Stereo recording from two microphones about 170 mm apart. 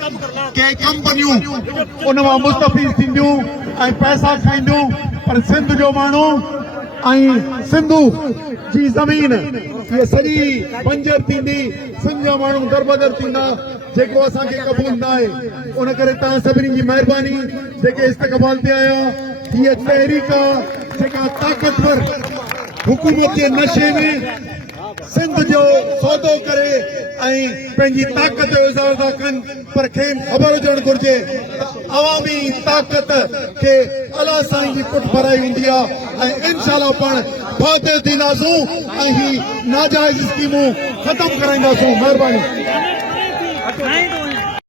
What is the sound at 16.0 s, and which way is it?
A man's voice, 65° right (ahead or behind).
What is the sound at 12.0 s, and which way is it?
A man's voice, 65° right (ahead or behind).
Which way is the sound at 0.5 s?
20° right (ahead or behind).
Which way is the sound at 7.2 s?
5° left (ahead or behind).